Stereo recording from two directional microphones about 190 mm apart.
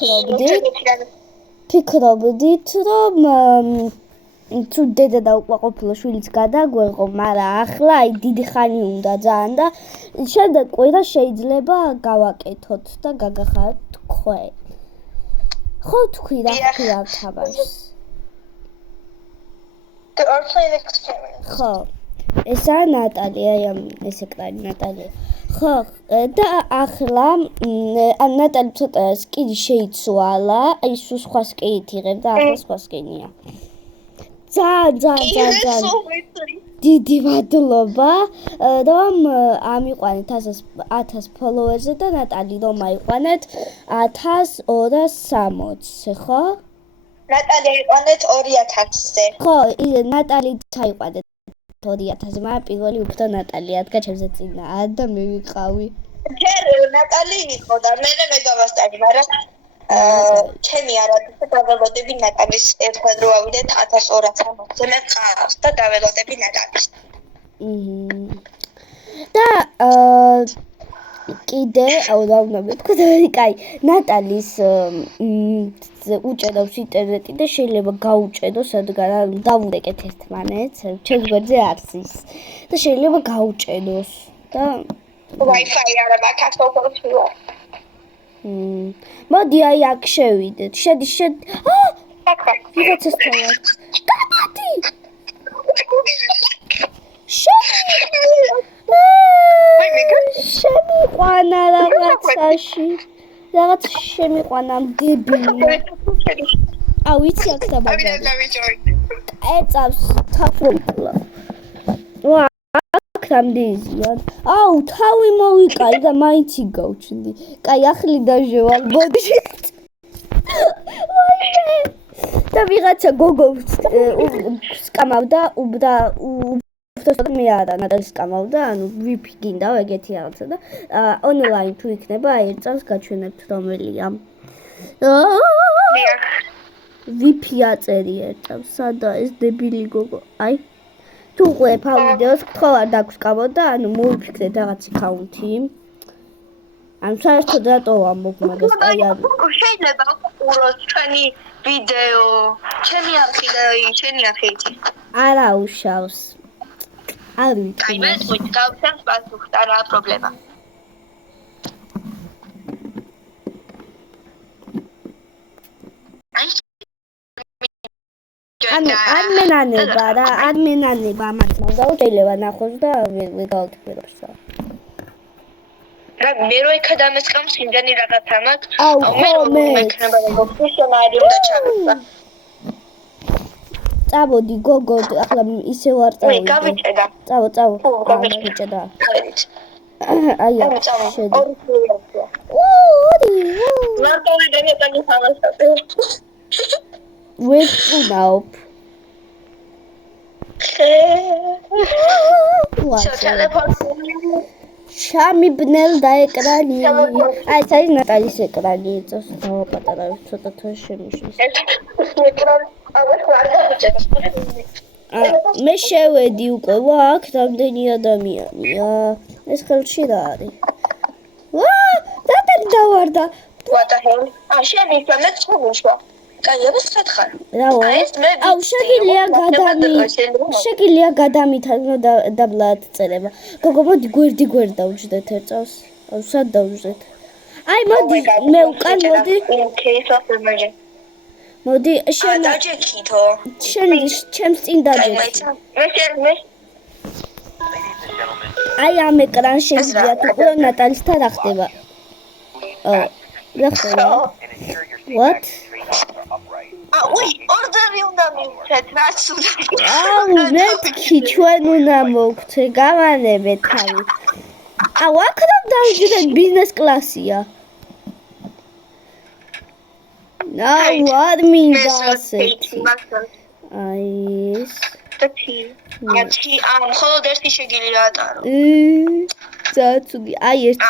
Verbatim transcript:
ფიქრობდი, რომ თუ დედა და უკმაყოფილო შვილიც გადაგვეღო, მაგრამ ახლა აი დიდი ხანი უნდა ძალიან და შემდეგ კვირა შეიძლება გავაკეთოთ და გაგახაროთ თქვენ. ხო თქვი რა ქვია თაბას. The airplane experiment. ხო. ესა ნატალია, ეს ეკრანი ნატალია. ხო, და ახლა ნატალი ცოტა სკილი შეიცვალა, აი სულ სხვა სკილით იღებ და ახლა სხვა სკილია. ძალიან ძალიან ძალიან დიდი მადლობა, რომ ამიყვანეთ ათას ფოლოვერზე და ნატალი რომ აიყვანეთ ათას ორას სამოცზე, ხო? ნატალი აიყვანეთ ორი ათასზე. ხო, ნატალი აიყვანეთ ორი ათასზე, მაგრამ პირველი უფრო ნატალია, ადგა ჩემზე წინაა და მე ვიყავი. ჯერ ნატალი იყო და მე მე გავასწარი, მაგრამ ჩემი არადა დაველოდები ნატალის ერთად რო ავიდეთ ათას ორას სამოცზე მე ყავს და დაველოდები ნატალის. და კიდე აუ რა უნდა მეთქვა და კაი ნატალის უჭერავს ინტერნეტი და შეიძლება გაუჭედო სადღაც დავურეკეთ ერთმანეთს ჩემს გვერდზე არის ის და შეიძლება გაუჭედოს და Wi-Fi არა მაქვს ოფიციალ მოდი აი აქ შევიდეთ შედი შედ აა ვიღაცას თავად დაბადი შემიყვანა რაღაცაში რაღაც შემიყვანა დებილი აუ იცი აქ დაბაგარი ეწავს თაფლობლა ვა აქ რამდენია აუ თავი მოვიკალი და მაინც იგავჩნდი კაი ახლი დაჟევალ მოდი და ვიღაცა გოგო სკამავდა უბდა უბრალოდ მე არა ნატალის სკამავდა ანუ ვიფი გინდა ეგეთი რაღაცა და ონლაინ თუ იქნება ერთ წამს გაჩვენებთ რომელია ვიფი აწერი ერთ წამს სადა ეს დებილი გოგო აი თუ ყვებ ამ ვიდეოს გთხოვარ დაგსკამოთ და ანუ მოვიფიქრეთ რაღაც აკაუნთი ან საერთოდ რატო ამბობ მაგას აი არის შეიძლება უყუროთ ჩვენი ვიდეო ჩემი არხი და ჩემი არხი არა უშავს არ ვიცი აი მე გავცემს პასუხს არა პრობლემა ანუ არ მენანება რა არ მენანება ამას მოგდაო შეიძლება ნახოს და ვერ გავთქვირებს რა რა მე რო იქა დამესკამს იმდენი რაღაცა მაქვს აუ მე მე მექნება გოგო შენარი უნდა ჩავსვა წავოდი გოგო ახლა ისე ვარ წავოდი მე გავიჭედა წავო წავო გავიჭედა აი შედი ორი მარტო დენი დენი ხალასა Wait now. Shami bnel da ekrani. Ai sai Natalis ekrani, to sto patara ცოტა თვე შემიშვის. Ekrani, აბა ხარ მე შევედი უკვე ვა აქ რამდენი ადამიანია. ეს ხელში რა არის? ვა, დადალი დავარდა. What the hell? Ah, შენი ფანე ცხოვიშვა. კაი, აბა სათხარ. რაო? აუ, შეგიძლია გადამი. შეგიძლია გადამითანო დაბლად წერება. გოგო, მოდი გვერდი გვერდ დავუჯდეთ ერთ წავს. აუ, სად დავუჯდეთ? აი, მოდი, მე უკან მოდი. მოდი, შენ დაჯექითო. შენ ჩემს წინ დაჯექი. მე შენ მე აი, ამ ეკრანში შეგიძლია თუ ნატალისთან რა ხდება? ო, რა ხდება? What? Ah, ui, orderi უნდა მივცეთ, რაც უნდა. აუ, მეთქი ჩვენ უნდა მოვქცე, გავანებეთ თავი. აუ, აქ რომ დავიჯდეთ ბიზნეს კლასია. აუ, არ მინდა ასეთი. აი ეს. და თი, ამ მხოლოდ ერთი შეგიძლია ატარო. ძაცუგი, აი ერთი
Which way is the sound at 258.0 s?
40° right (ahead or behind).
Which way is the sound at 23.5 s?
15° left (ahead or behind).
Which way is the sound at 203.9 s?
55° right (ahead or behind).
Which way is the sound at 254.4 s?
60° right (ahead or behind).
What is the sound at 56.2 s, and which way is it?
A woman's voice, 45° right (ahead or behind).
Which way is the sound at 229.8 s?
45° right (ahead or behind).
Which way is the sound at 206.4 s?
50° right (ahead or behind).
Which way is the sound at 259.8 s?
40° right (ahead or behind).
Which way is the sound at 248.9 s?
10° left (ahead or behind).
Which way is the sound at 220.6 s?
45° right (ahead or behind).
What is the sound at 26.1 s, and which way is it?
Speech, 5° left (ahead or behind).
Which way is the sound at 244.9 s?
45° right (ahead or behind).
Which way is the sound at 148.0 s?
45° right (ahead or behind).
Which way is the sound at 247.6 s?
50° right (ahead or behind).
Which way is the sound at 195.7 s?
90° right.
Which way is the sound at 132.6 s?
10° right (ahead or behind).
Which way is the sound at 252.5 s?
35° right (ahead or behind).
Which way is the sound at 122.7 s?
Centre (ahead or behind).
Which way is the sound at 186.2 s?
45° right (ahead or behind).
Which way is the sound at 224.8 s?
50° right (ahead or behind).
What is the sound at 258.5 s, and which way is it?
Speech, 55° right (ahead or behind).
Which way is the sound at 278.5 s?
5° left (ahead or behind).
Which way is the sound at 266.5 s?
15° right (ahead or behind).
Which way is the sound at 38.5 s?
35° left (ahead or behind).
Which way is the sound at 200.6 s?
40° right (ahead or behind).